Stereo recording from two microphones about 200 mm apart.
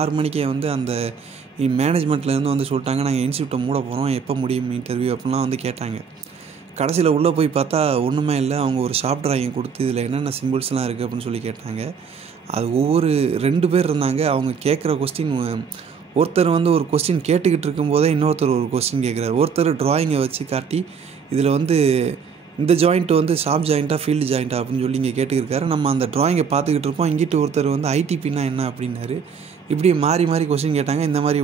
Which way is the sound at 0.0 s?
30° right (ahead or behind).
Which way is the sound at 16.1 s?
30° right (ahead or behind).